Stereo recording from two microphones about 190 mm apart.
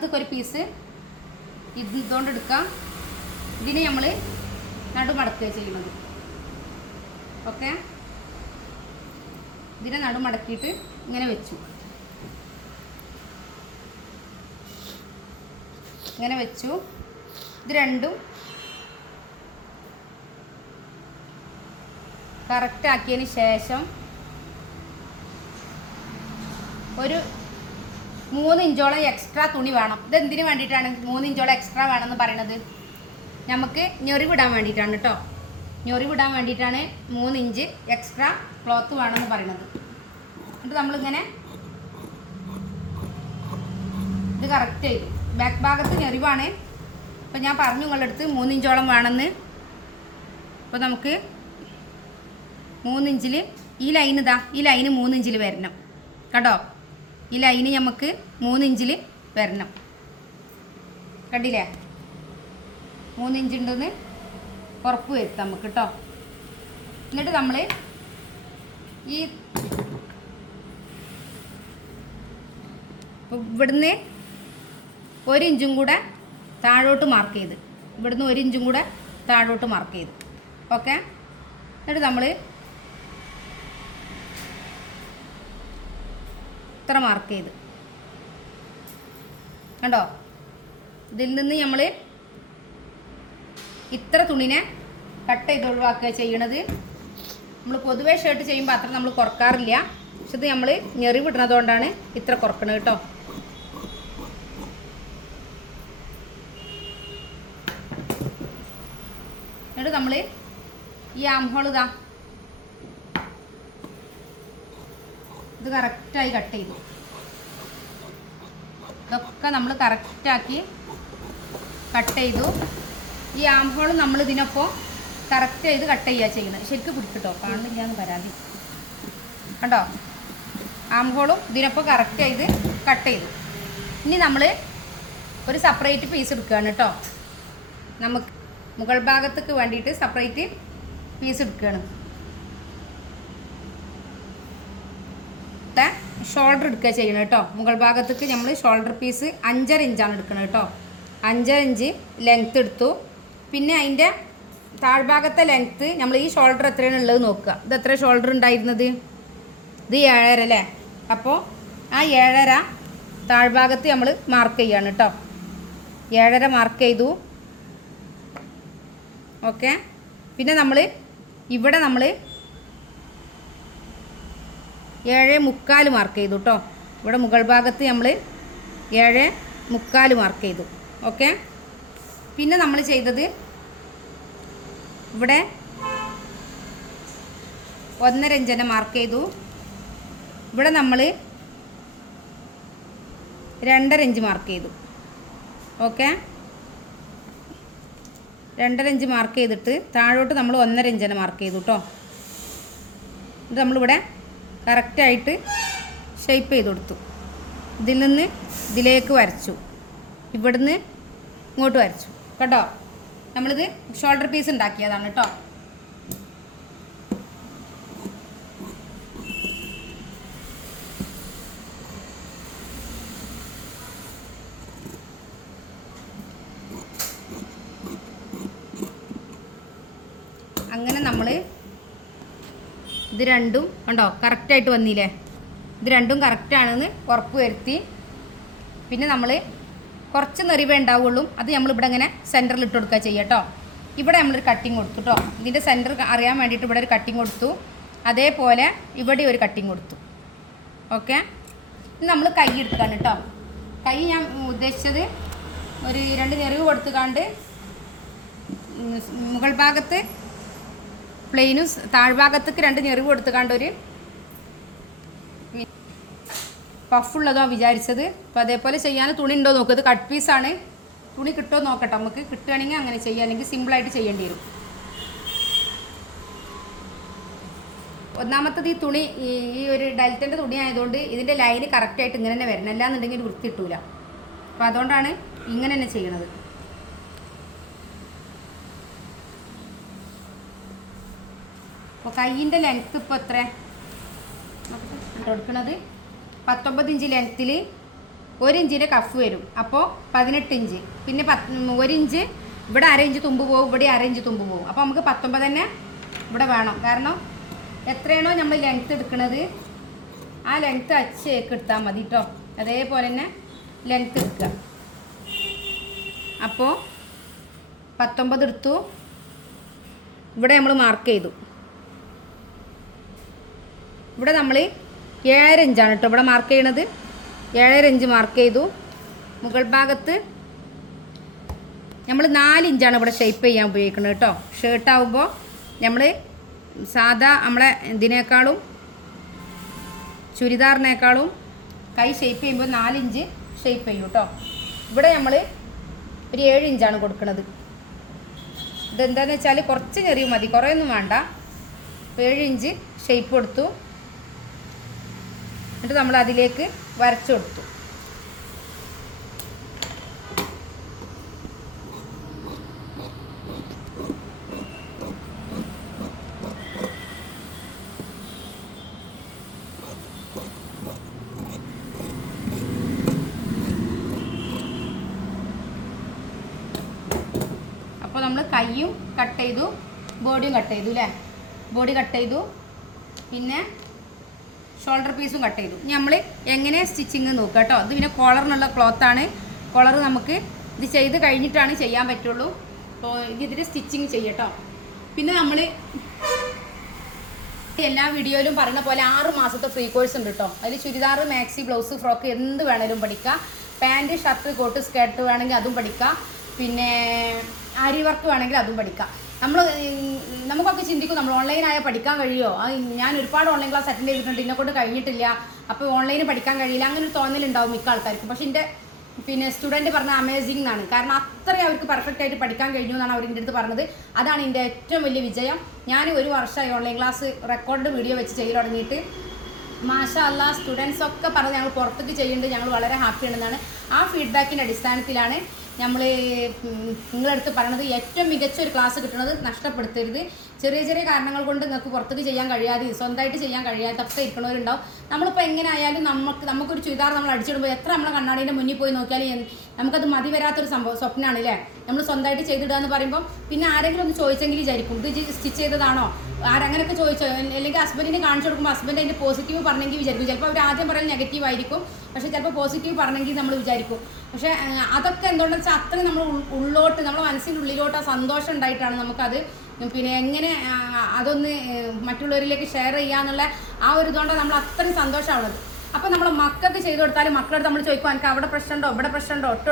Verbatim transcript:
ഇതൊക്കെ ഒരു പീസ് ഇത് ഇതുകൊണ്ട് എടുക്കാം. ഇതിനെ നമ്മൾ നടുമടക്കുക ചെയ്യുന്നത്. ഓക്കെ, ഇതിനെ നടുമടക്കിയിട്ട് ഇങ്ങനെ വെച്ചു. ഇങ്ങനെ വെച്ചു. ഇത് രണ്ടും കറക്റ്റ് ആക്കിയതിന് ശേഷം ഒരു മൂന്ന് ഇഞ്ചോളം എക്സ്ട്രാ തുണി വേണം. ഇത് എന്തിനു വേണ്ടിയിട്ടാണ് മൂന്ന് ഇഞ്ചോളം എക്സ്ട്രാ വേണമെന്ന് പറയുന്നത്? നമുക്ക് ഞൊറിവിടാൻ വേണ്ടിയിട്ടാണ് കേട്ടോ. ഞൊറിവിടാൻ വേണ്ടിയിട്ടാണ് മൂന്ന് ഇഞ്ച് എക്സ്ട്രാ ക്ലോത്ത് വേണമെന്ന് പറയുന്നത്. എന്നിട്ട് നമ്മളിങ്ങനെ ഇത് കറക്റ്റ് ചെയ്തു. ബാക്ക് ഭാഗത്ത് ഞെറിവാണ്. അപ്പോൾ ഞാൻ പറഞ്ഞു നിങ്ങളടുത്ത് മൂന്ന് ഇഞ്ചോളം വേണമെന്ന്. അപ്പോൾ നമുക്ക് മൂന്നിഞ്ചിൽ ഈ ലൈൻ ഇതാ ഈ ലൈന് മൂന്നിഞ്ചിൽ വരണം കേട്ടോ. ഈ ലൈന് നമുക്ക് മൂന്നിഞ്ചിൽ വരണം. കണ്ടില്ലേ? മൂന്നിഞ്ചുണ്ടെന്ന് ഉറപ്പ് വരുത്താം നമുക്ക് കേട്ടോ. എന്നിട്ട് നമ്മൾ ഈ ഇവിടുന്ന് ഒരു ഇഞ്ചും കൂടെ താഴോട്ട് മാർക്ക് ചെയ്ത് ഇവിടുന്ന് ഒരു ഇഞ്ചും കൂടെ താഴോട്ട് മാർക്ക് ചെയ്ത് ഓക്കെ. എന്നിട്ട് നമ്മൾ ഇത്ര മാർക്ക് ചെയ്ത് കണ്ടോ. ഇതിൽ നിന്ന് നമ്മൾ ഇത്ര തുണിനെ കട്ട് ചെയ്ത് ഒഴിവാക്കുക ചെയ്യണത്. നമ്മൾ പൊതുവേ ഷർട്ട് ചെയ്യുമ്പോൾ അത്ര നമ്മൾ കുറക്കാറില്ല. പക്ഷെ ഇത് നമ്മൾ ഞെറിവിടുന്നത് കൊണ്ടാണ് ഇത്ര കുറക്കണത് കേട്ടോ. എന്നിട്ട് നമ്മൾ ഈ ആം ഹോൾ ഇതാ ഇത് കറക്റ്റായി കട്ട് ചെയ്തു. ഇതൊക്കെ നമ്മൾ കറക്റ്റാക്കി കട്ട് ചെയ്തു. ഈ ആം ഹോൾ നമ്മൾ ഇതിനൊപ്പം കറക്റ്റ് ചെയ്ത് കട്ട് ചെയ്യുക ചെയ്യുന്നത്. ശരിക്കും പിടിക്കട്ടോ, കാണുന്നില്ല എന്ന് പരാതി കണ്ടോ. ആം ഹോളും ഇതിനൊപ്പം കറക്റ്റ് ചെയ്ത് കട്ട് ചെയ്തു. ഇനി നമ്മൾ ഒരു സെപ്പറേറ്റ് പീസ് എടുക്കുകയാണ് കേട്ടോ. നമുക്ക് മുകൾ ഭാഗത്തേക്ക് വേണ്ടിയിട്ട് സെപ്പറേറ്റ് പീസ് എടുക്കുകയാണ്. ഷോൾഡർ എടുക്കുക ചെയ്യണം കേട്ടോ. മുകൾ ഭാഗത്തേക്ക് നമ്മൾ ഷോൾഡർ പീസ് അഞ്ചര ഇഞ്ചാണ് എടുക്കുന്നത് കേട്ടോ. അഞ്ചര ഇഞ്ച് ലെങ്ത്ത് എടുത്തു. പിന്നെ അതിൻ്റെ താഴ്ഭാഗത്തെ ലെങ്ത്ത് നമ്മൾ ഈ ഷോൾഡർ എത്രയാണ് ഉള്ളത് നോക്കുക. ഇത് എത്ര ഷോൾഡർ ഉണ്ടായിരുന്നത്? ഇത് ഏഴര അല്ലേ. അപ്പോൾ ആ ഏഴര താഴ്ഭാഗത്ത് നമ്മൾ മാർക്ക് ചെയ്യാണ് കേട്ടോ. ഏഴര മാർക്ക് ചെയ്തു ഓക്കെ. പിന്നെ നമ്മൾ ഇവിടെ നമ്മൾ ഏഴ് മുക്കാൽ മാർക്ക് ചെയ്തു കേട്ടോ. ഇവിടെ മുകൾ ഭാഗത്ത് നമ്മൾ ഏഴ് മുക്കാൽ മാർക്ക് ചെയ്തു ഓക്കെ. പിന്നെ നമ്മൾ ചെയ്തത് ഇവിടെ ഒന്നര ഇഞ്ചിനെ മാർക്ക് ചെയ്തു. ഇവിടെ നമ്മൾ രണ്ടര ഇഞ്ച് മാർക്ക് ചെയ്തു ഓക്കെ. രണ്ടര ഇഞ്ച് മാർക്ക് ചെയ്തിട്ട് താഴോട്ട് നമ്മൾ ഒന്നര ഇഞ്ചിനെ മാർക്ക് ചെയ്തു കേട്ടോ. ഇത് നമ്മളിവിടെ കറക്റ്റായിട്ട് ഷേപ്പ് ചെയ്ത് കൊടുത്തു. ഇതിൽ നിന്ന് ഇതിലേക്ക് വരച്ചു, ഇവിടുന്ന് ഇങ്ങോട്ട് വരച്ചു കേട്ടോ. നമ്മളിത് ഷോൾഡർ പീസ് ഉണ്ടാക്കിയതാണ് കേട്ടോ. അങ്ങനെ നമ്മൾ ഇത് രണ്ടും കണ്ടോ കറക്റ്റായിട്ട് വന്നില്ലേ. ഇത് രണ്ടും കറക്റ്റാണെന്ന് ഉറപ്പ് വരുത്തി. പിന്നെ നമ്മൾ കുറച്ച് നെറിവേ ഉണ്ടാവുള്ളൂ. അത് നമ്മളിവിടെ ഇങ്ങനെ സെൻറ്ററിൽ ഇട്ട് കൊടുക്കുക ചെയ്യുക കേട്ടോ. ഇവിടെ നമ്മളൊരു കട്ടിങ് കൊടുത്തു കേട്ടോ. ഇതിൻ്റെ സെൻറ്റർ അറിയാൻ വേണ്ടിയിട്ട് ഇവിടെ ഒരു കട്ടിങ് കൊടുത്തു. അതേപോലെ ഇവിടെ ഒരു കട്ടിങ് കൊടുത്തു. ഓക്കെ, നമ്മൾ കൈ എടുക്കുകയാണ് കേട്ടോ. കൈ ഞാൻ ഉദ്ദേശിച്ചത് ഒരു രണ്ട് ഞെറിവ് കൊടുത്തുകാണ്ട് മുകൾ ഭാഗത്ത് പ്ലെയിനും താഴ്ഭാഗത്തേക്ക് രണ്ട് ഞെറിവ് കൊടുത്തുകാണ്ട് ഒരു പഫുള്ളതോ വിചാരിച്ചത്. അപ്പോൾ അതേപോലെ ചെയ്യാൻ തുണി ഉണ്ടോ നോക്കുക. ഇത് കട്ട് പീസാണ്, തുണി കിട്ടുമോ നോക്കട്ടെ. നമുക്ക് കിട്ടുകയാണെങ്കിൽ അങ്ങനെ ചെയ്യാം, അല്ലെങ്കിൽ സിമ്പിളായിട്ട് ചെയ്യേണ്ടി വരും. ഒന്നാമത്തത് ഈ തുണി ഈ ഒരു ഡെൽറ്റൻ്റെ തുണി ആയതുകൊണ്ട് ഇതിൻ്റെ ലൈന് കറക്റ്റായിട്ട് ഇങ്ങനെ തന്നെ വരണം, അല്ലാന്നുണ്ടെങ്കിൽ വൃത്തി കിട്ടൂല. അപ്പോൾ അതുകൊണ്ടാണ് ഇങ്ങനെ തന്നെ ചെയ്യണത്. അപ്പോൾ കയ്യിൻ്റെ ലെങ്ത്ത് ഇപ്പോൾ എത്ര കൊടുക്കുന്നത്? പത്തൊമ്പത് ഇഞ്ച് ലെങ്ത്തിൽ ഒരു ഇഞ്ചിൻ്റെ കഫ് വരും. അപ്പോൾ പതിനെട്ട് ഇഞ്ച്, പിന്നെ പത്ത് ഒരു ഇഞ്ച് ഇവിടെ അര ഇഞ്ച് തുമ്പ് പോകും, ഇവിടെ അര ഇഞ്ച് തുമ്പ് പോകും. അപ്പോൾ നമുക്ക് പത്തൊമ്പത് തന്നെ ഇവിടെ വേണം. കാരണം എത്രയാണോ നമ്മൾ ലെങ്ത്ത് എടുക്കുന്നത് ആ ലെങ്ത്ത് അച്ചേക്ക് എടുത്താൽ മതി കേട്ടോ. അതേപോലെ തന്നെ ലെങ്ത്ത് എടുക്കുക. അപ്പോൾ പത്തൊമ്പത് എടുത്തു, ഇവിടെ നമ്മൾ മാർക്ക് ചെയ്തു. ഇവിടെ നമ്മൾ ഏഴര ഇഞ്ചാണ് കേട്ടോ ഇവിടെ മാർക്ക് ചെയ്യണത്. ഏഴര ഇഞ്ച് മാർക്ക് ചെയ്തു. മുകൾ ഭാഗത്ത് നമ്മൾ നാല് ഇഞ്ചാണ് ഇവിടെ ഷേപ്പ് ചെയ്യാൻ ഉപയോഗിക്കുന്നത് കേട്ടോ. ഷർട്ടാവുമ്പോൾ നമ്മൾ സാധാ നമ്മളെ ഇതിനേക്കാളും ചുരിദാറിനേക്കാളും കൈ ഷേപ്പ് ചെയ്യുമ്പോൾ നാലിഞ്ച് ഷേപ്പ് ചെയ്യും കേട്ടോ. ഇവിടെ നമ്മൾ ഒരു ഏഴ് ഇഞ്ചാണ് കൊടുക്കുന്നത്. ഇതെന്താണെന്ന് വെച്ചാൽ കുറച്ച് ചെറിയ മതി, കുറേയൊന്നും വേണ്ട. ഏഴ് ഇഞ്ച് ഷേപ്പ് കൊടുത്തു. എന്നിട്ട് നമ്മൾ അതിലേക്ക് വരച്ചു കൊടുത്തു. അപ്പോൾ നമ്മൾ കൈയും കട്ട് ചെയ്തു, ബോഡിയും കട്ട് ചെയ്തു അല്ലേ. ബോഡി കട്ട് ചെയ്തു, പിന്നെ ഷോൾഡർ പീസും കട്ട് ചെയ്തു. ഇനി നമ്മൾ എങ്ങനെ സ്റ്റിച്ചിങ് നോക്കുക കേട്ടോ. ഇത് പിന്നെ കോളറിനുള്ള ക്ലോത്താണ്. കോളർ നമുക്ക് ഇത് ചെയ്ത് കഴിഞ്ഞിട്ടാണ് ചെയ്യാൻ പറ്റുള്ളൂ. അപ്പോൾ ഇതിൽ സ്റ്റിച്ചിങ് ചെയ്യട്ടോ. പിന്നെ നമ്മൾ എല്ലാ വീഡിയോയിലും പറയുന്ന പോലെ ആറ് മാസത്തെ ഫ്രീ കോഴ്സ് ഉണ്ട് കേട്ടോ. അതിൽ ചുരിദാർ, മാക്സി, ബ്ലൗസ്, ഫ്രോക്ക് എന്ത് വേണേലും പഠിക്കാം. പാൻറ്റ്, ഷർട്ട്, കോട്ട്, സ്കേർട്ട് വേണമെങ്കിൽ അതും പഠിക്കാം. പിന്നെ ആരി വർക്ക് വേണമെങ്കിൽ അതും പഠിക്കാം. നമ്മൾ നമുക്കൊക്കെ ചിന്തിക്കും നമ്മൾ ഓൺലൈനായാൽ പഠിക്കാൻ കഴിയുമോ? ഞാൻ ഒരുപാട് ഓൺലൈൻ ക്ലാസ് അറ്റൻഡ് ചെയ്തിട്ടുണ്ട്, ഇതിനെക്കൊണ്ട് കഴിഞ്ഞിട്ടില്ല, അപ്പോൾ ഓൺലൈന് പഠിക്കാൻ കഴിയില്ല, അങ്ങനെ ഒരു തോന്നലുണ്ടാവും മിക്ക ആൾക്കാർക്ക്. പക്ഷേ എൻ്റെ പിന്നെ സ്റ്റുഡൻറ്റ് പറഞ്ഞ അമേസിംഗ് എന്നാണ്. കാരണം അത്രയും അവർക്ക് പെർഫെക്റ്റ് ആയിട്ട് പഠിക്കാൻ കഴിഞ്ഞു എന്നാണ് അവർ എൻ്റെ അടുത്ത് പറഞ്ഞത്. അതാണ് എൻ്റെ ഏറ്റവും വലിയ വിജയം. ഞാൻ ഒരു വർഷമായി ഓൺലൈൻ ക്ലാസ് റെക്കോർഡ് വീഡിയോ വെച്ച് ചെയ്ത് തുടങ്ങിയിട്ട്. മാഷാ അല്ലാ, സ്റ്റുഡൻസ് ഒക്കെ പറഞ്ഞ് ഞങ്ങൾ പുറത്തേക്ക് ചെയ്യുന്നുണ്ട്, ഞങ്ങൾ വളരെ ഹാപ്പിയാണെന്നാണ്. ആ ഫീഡ്ബാക്കിൻ്റെ അടിസ്ഥാനത്തിലാണ് നമ്മൾ നിങ്ങളടുത്ത് പറയണത്. ഏറ്റവും മികച്ച ഒരു ക്ലാസ് കിട്ടുന്നത് നഷ്ടപ്പെടുത്തരുത്. ചെറിയ ചെറിയ കാരണങ്ങൾ കൊണ്ട് നിങ്ങൾക്ക് പുറത്തേക്ക് ചെയ്യാൻ കഴിയാതെ സ്വന്തമായിട്ട് ചെയ്യാൻ കഴിയാത്തൊക്കെ ഇരിക്കണവരുണ്ടാവും. നമ്മളിപ്പോൾ എങ്ങനെ ആയാലും നമുക്ക് നമുക്കൊരു ചുരിദാർ നമ്മൾ അടിച്ചിടുമ്പോൾ എത്ര നമ്മളെ കണ്ണാടീൻ്റെ മുന്നിൽ പോയി നോക്കിയാലും നമുക്കത് മതി വരാത്തൊരു സംഭവം സ്വപ്നമാണ് അല്ലേ. നമ്മൾ സ്വന്തമായിട്ട് ചെയ്തിടുക എന്ന് പറയുമ്പോൾ പിന്നെ ആരെങ്കിലും ഒന്ന് ചോദിച്ചെങ്കിൽ വിചാരിക്കും ഇത് സ്റ്റിച്ച് ചെയ്തതാണോ, ആരങ്ങനെയൊക്കെ ചോദിച്ചോ, അല്ലെങ്കിൽ ഹസ്ബൻഡിനെ കാണിച്ചു കൊടുക്കുമ്പോൾ ഹസ്ബൻഡ് അതിൻ്റെ പോസിറ്റീവ് പറഞ്ഞെങ്കിൽ വിചാരിക്കും. ചിലപ്പോൾ അവർ ആദ്യം പറയാൻ നെഗറ്റീവ് ആയിരിക്കും, പക്ഷേ ചിലപ്പോൾ പോസിറ്റീവ് പറഞ്ഞെങ്കിൽ നമ്മൾ വിചാരിക്കും. പക്ഷേ അതൊക്കെ എന്തുകൊണ്ടെന്ന് വെച്ചാൽ അത്രയും നമ്മൾ ഉള്ളോട്ട് നമ്മുടെ മനസ്സിൻ്റെ ഉള്ളിലോട്ട് ആ സന്തോഷം ഉണ്ടായിട്ടാണ് നമുക്കത് പിന്നെ എങ്ങനെ അതൊന്ന് മറ്റുള്ളവരിലേക്ക് ഷെയർ ചെയ്യാന്നുള്ള ആ ഒരു ഇതുകൊണ്ടാണ് നമ്മൾ അത്രയും സന്തോഷമാവുന്നത്. അപ്പോൾ നമ്മൾ മക്കൾക്ക് ചെയ്ത് കൊടുത്താലും മക്കളോട് നമ്മൾ ചോദിക്കും എനിക്ക് അവിടെ പ്രശ്നമുണ്ടോ ഇവിടെ പ്രശ്നമുണ്ടോ ഒട്ടും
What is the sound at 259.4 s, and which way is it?
A woman's voice, 50° left (ahead or behind).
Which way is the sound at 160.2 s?
40° left (ahead or behind).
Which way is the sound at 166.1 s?
55° left (ahead or behind).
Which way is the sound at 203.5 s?
45° left (ahead or behind).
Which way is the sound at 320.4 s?
40° left (ahead or behind).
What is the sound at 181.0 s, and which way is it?
Speech, 35° left (ahead or behind).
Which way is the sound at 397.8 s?
70° left (ahead or behind).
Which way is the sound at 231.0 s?
45° left (ahead or behind).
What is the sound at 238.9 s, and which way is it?
A woman's voice, 50° left (ahead or behind).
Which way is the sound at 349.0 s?
55° left (ahead or behind).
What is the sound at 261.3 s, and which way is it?
A woman's voice, 60° left (ahead or behind).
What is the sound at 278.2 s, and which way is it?
A woman's voice, 50° left (ahead or behind).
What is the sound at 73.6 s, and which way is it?
A woman's voice, 50° left (ahead or behind).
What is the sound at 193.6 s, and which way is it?
A woman's voice, 45° left (ahead or behind).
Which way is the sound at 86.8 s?
45° left (ahead or behind).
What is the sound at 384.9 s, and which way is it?
A woman's voice, 60° left (ahead or behind).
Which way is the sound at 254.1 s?
50° left (ahead or behind).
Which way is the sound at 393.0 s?
40° left (ahead or behind).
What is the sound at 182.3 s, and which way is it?
A woman's voice, 55° left (ahead or behind).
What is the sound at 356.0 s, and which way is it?
A woman's voice, 55° left (ahead or behind).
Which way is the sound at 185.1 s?
55° left (ahead or behind).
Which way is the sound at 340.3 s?
55° left (ahead or behind).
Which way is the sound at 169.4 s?
55° left (ahead or behind).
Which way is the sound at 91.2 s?
50° left (ahead or behind).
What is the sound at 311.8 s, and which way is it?
A woman's voice, 60° left (ahead or behind).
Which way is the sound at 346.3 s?
60° left (ahead or behind).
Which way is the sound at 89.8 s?
45° left (ahead or behind).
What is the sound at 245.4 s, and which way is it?
A woman's voice, 40° left (ahead or behind).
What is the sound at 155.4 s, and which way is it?
A woman's voice, 65° left (ahead or behind).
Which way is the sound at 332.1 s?
55° left (ahead or behind).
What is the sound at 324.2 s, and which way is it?
A woman's voice, 50° left (ahead or behind).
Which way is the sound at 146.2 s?
60° left (ahead or behind).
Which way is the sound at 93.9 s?
45° left (ahead or behind).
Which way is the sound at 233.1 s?
50° left (ahead or behind).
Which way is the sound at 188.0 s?
55° left (ahead or behind).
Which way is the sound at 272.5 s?
55° left (ahead or behind).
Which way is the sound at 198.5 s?
45° left (ahead or behind).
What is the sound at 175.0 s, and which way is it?
Speech, 50° left (ahead or behind).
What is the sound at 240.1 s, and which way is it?
A woman's voice, 50° left (ahead or behind).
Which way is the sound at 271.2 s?
70° left (ahead or behind).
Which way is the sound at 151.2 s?
50° left (ahead or behind).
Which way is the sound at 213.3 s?
45° left (ahead or behind).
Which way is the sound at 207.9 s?
40° left (ahead or behind).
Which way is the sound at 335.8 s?
55° left (ahead or behind).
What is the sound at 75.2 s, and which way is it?
A woman's voice, 45° left (ahead or behind).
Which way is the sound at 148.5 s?
50° left (ahead or behind).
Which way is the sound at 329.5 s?
65° left (ahead or behind).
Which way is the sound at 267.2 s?
55° left (ahead or behind).